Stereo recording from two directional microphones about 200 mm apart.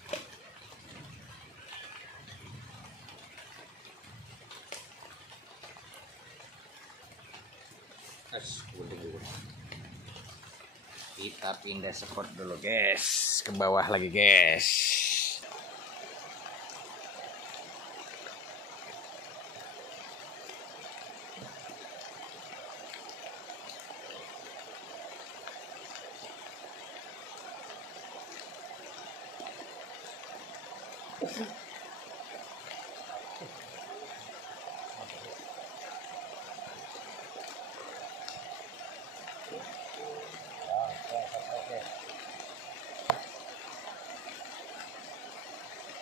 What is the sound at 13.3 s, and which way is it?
Speech, 15° left (ahead or behind).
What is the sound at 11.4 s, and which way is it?
Speech, 20° right (ahead or behind).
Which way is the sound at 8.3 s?
20° right (ahead or behind).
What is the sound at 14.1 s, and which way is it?
Speech, 40° left (ahead or behind).